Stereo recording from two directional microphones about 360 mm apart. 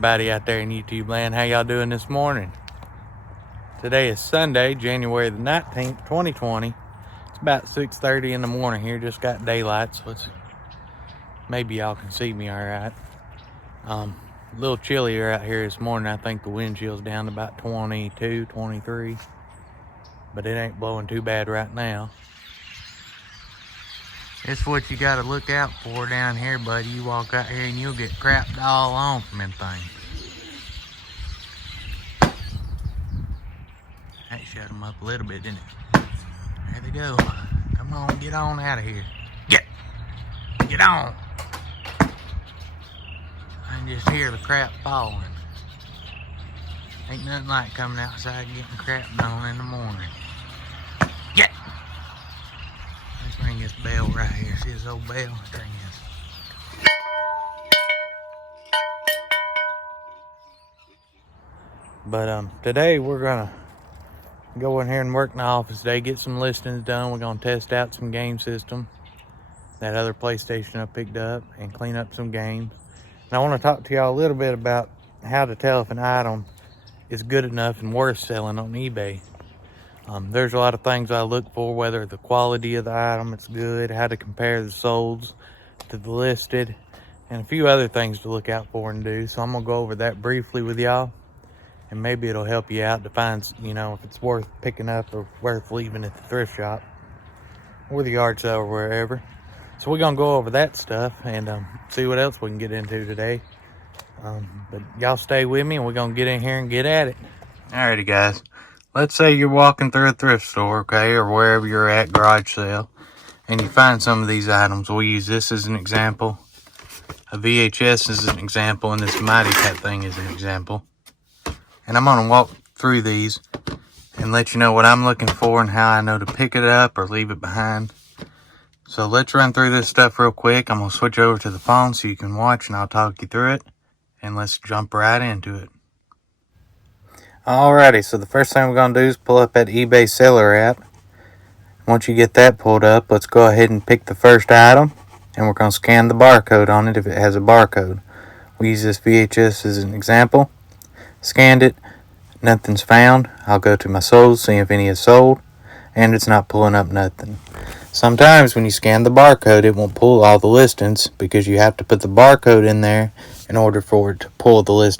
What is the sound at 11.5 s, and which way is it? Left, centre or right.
Speech, centre.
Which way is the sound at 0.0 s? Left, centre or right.
Centre.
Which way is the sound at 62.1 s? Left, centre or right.
Centre.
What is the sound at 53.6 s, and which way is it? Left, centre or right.
Speech, centre.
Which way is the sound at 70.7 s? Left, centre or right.
Centre.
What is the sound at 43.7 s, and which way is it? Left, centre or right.
Speech, centre.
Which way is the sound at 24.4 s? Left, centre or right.
Centre.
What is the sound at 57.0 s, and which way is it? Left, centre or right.
Music, centre.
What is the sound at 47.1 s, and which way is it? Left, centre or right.
Speech, centre.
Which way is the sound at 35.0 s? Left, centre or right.
Centre.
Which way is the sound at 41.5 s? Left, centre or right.
Centre.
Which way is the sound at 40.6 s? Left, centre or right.
Centre.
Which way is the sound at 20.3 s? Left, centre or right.
Centre.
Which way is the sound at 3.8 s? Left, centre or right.
Centre.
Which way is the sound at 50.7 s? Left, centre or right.
Centre.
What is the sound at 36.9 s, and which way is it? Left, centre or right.
Speech, centre.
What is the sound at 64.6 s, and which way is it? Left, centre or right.
A man's voice, centre.